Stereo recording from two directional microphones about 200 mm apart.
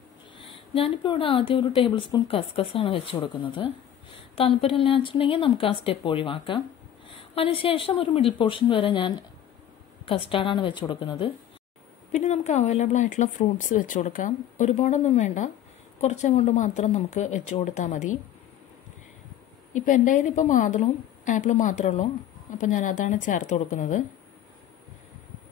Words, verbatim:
ഞാനിപ്പോൾ ഇവിടെ ആദ്യം ഒരു ടേബിൾ സ്പൂൺ കസ്കസാണ് വെച്ച് കൊടുക്കുന്നത്. താല്പര്യമില്ല വെച്ചിട്ടുണ്ടെങ്കിൽ നമുക്ക് ആ സ്റ്റെപ്പ് ഒഴിവാക്കാം. അതിനുശേഷം ഒരു മിഡിൽ പോർഷൻ വരെ ഞാൻ കസ്റ്റാർഡാണ് വെച്ച് കൊടുക്കുന്നത്. പിന്നെ നമുക്ക് അവൈലബിൾ ആയിട്ടുള്ള ഫ്രൂട്ട്സ് വെച്ച് കൊടുക്കാം. ഒരുപാടൊന്നും വേണ്ട, കുറച്ചും കൊണ്ട് മാത്രം നമുക്ക് വെച്ച് കൊടുത്താൽ മതി. ഇപ്പോൾ എൻ്റെ കയ്യിൽ ഇപ്പോൾ മാതളവും ആപ്പിളും മാത്രമേ ഉള്ളൂ, അപ്പോൾ ഞാൻ അതാണ് ചേർത്ത് കൊടുക്കുന്നത്.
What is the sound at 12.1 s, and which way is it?
A woman's voice, 35° left (ahead or behind).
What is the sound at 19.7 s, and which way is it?
A woman's voice, 40° left (ahead or behind).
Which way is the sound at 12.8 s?
35° left (ahead or behind).